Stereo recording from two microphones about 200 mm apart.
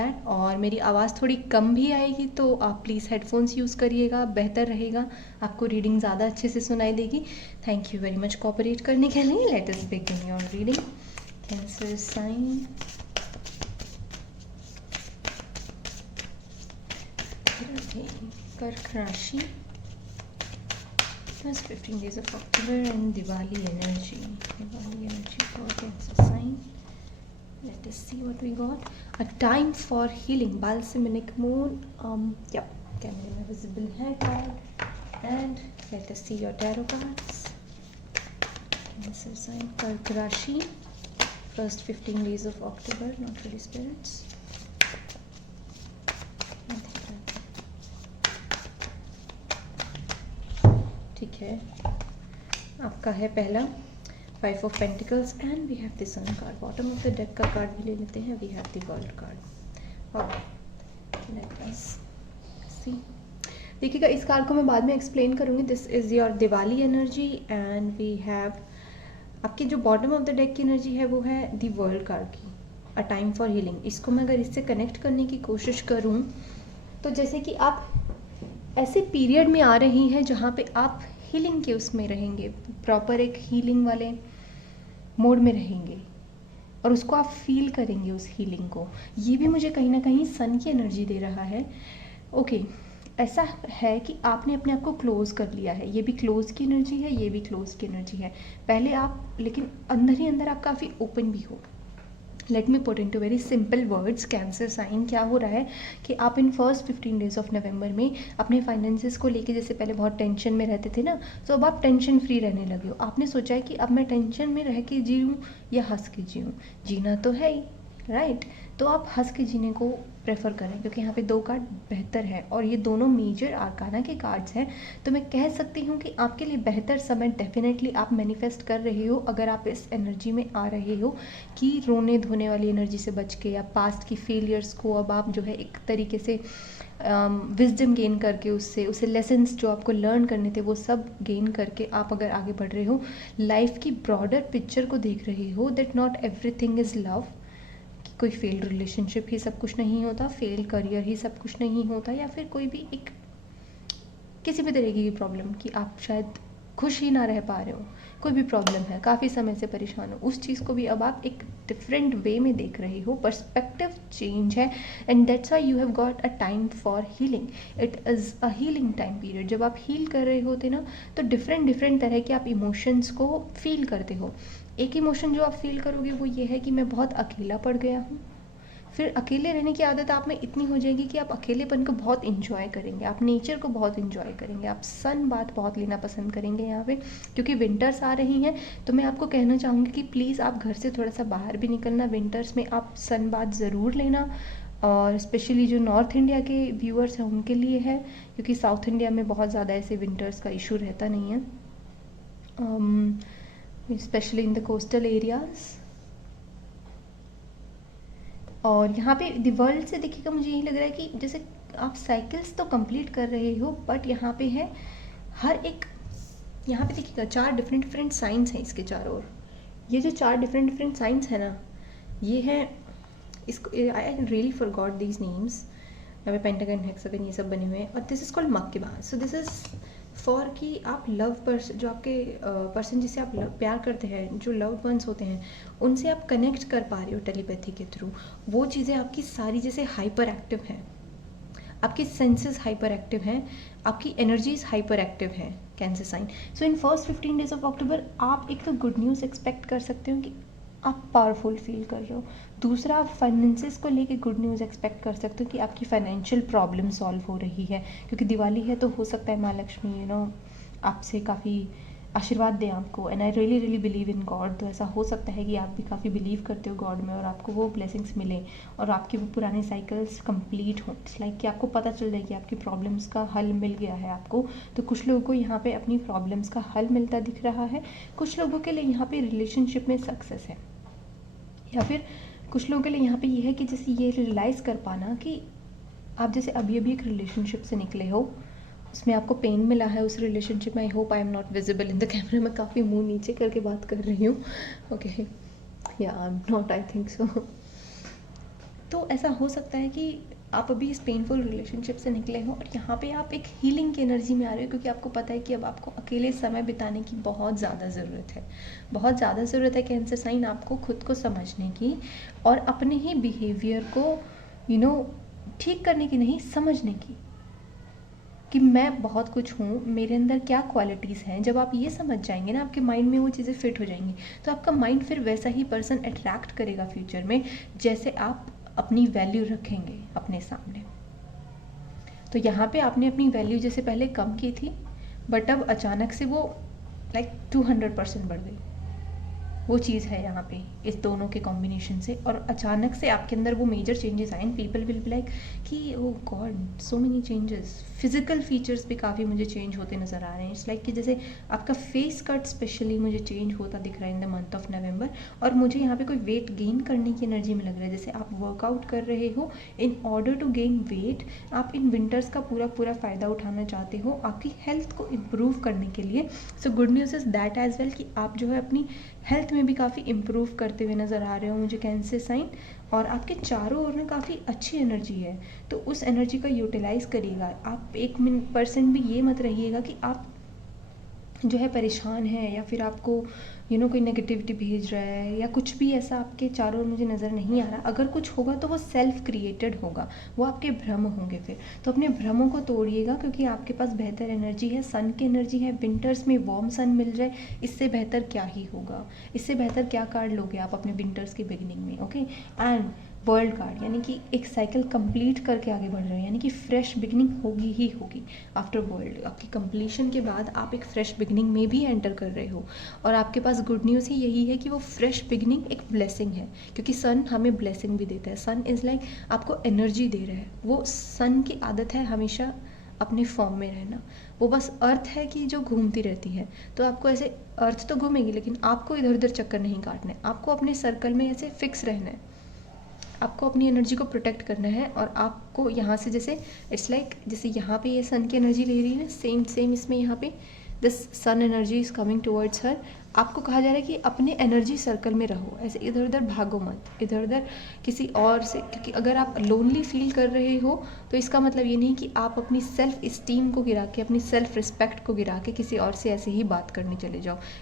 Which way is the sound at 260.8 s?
35° left (ahead or behind).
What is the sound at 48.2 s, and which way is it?
Tap, 25° left (ahead or behind).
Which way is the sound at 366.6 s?
55° left (ahead or behind).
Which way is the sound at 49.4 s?
25° left (ahead or behind).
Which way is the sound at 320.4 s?
40° left (ahead or behind).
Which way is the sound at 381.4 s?
40° left (ahead or behind).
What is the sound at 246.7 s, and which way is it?
A woman's voice, 35° left (ahead or behind).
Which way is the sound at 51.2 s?
60° left (ahead or behind).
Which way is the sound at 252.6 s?
35° left (ahead or behind).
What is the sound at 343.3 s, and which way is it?
A woman's voice, 50° left (ahead or behind).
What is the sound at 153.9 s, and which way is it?
Finger snapping, 45° left (ahead or behind).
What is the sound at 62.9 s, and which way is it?
A woman's voice, 55° left (ahead or behind).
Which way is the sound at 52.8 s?
55° left (ahead or behind).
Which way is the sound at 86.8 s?
45° left (ahead or behind).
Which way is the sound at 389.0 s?
45° left (ahead or behind).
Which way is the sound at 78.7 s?
35° left (ahead or behind).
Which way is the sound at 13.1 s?
35° left (ahead or behind).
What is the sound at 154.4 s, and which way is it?
A woman's voice, 45° left (ahead or behind).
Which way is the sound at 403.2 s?
40° left (ahead or behind).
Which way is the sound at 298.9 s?
50° left (ahead or behind).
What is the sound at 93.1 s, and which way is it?
A woman's voice, 45° left (ahead or behind).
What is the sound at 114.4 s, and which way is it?
A woman's voice, 45° left (ahead or behind).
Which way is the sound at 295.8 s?
35° left (ahead or behind).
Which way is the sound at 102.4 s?
50° left (ahead or behind).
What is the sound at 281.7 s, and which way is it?
A woman's voice, 35° left (ahead or behind).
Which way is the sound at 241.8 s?
50° left (ahead or behind).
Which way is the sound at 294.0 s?
55° left (ahead or behind).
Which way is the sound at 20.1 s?
35° left (ahead or behind).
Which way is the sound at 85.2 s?
45° left (ahead or behind).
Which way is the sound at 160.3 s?
45° left (ahead or behind).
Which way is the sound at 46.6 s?
20° left (ahead or behind).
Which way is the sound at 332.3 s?
45° left (ahead or behind).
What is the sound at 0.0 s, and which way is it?
A woman's voice, 55° left (ahead or behind).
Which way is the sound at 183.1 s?
45° left (ahead or behind).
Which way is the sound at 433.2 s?
50° left (ahead or behind).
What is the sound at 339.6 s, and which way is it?
A woman's voice, 45° left (ahead or behind).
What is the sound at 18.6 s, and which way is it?
A woman's voice, 45° left (ahead or behind).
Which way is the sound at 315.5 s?
40° left (ahead or behind).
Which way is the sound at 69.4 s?
55° left (ahead or behind).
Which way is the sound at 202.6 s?
40° left (ahead or behind).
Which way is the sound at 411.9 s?
55° left (ahead or behind).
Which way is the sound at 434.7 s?
50° left (ahead or behind).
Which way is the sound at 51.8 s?
40° left (ahead or behind).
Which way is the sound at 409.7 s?
60° left (ahead or behind).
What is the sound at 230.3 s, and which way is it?
A woman's voice, 55° left (ahead or behind).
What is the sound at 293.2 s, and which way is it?
A woman's voice, 35° left (ahead or behind).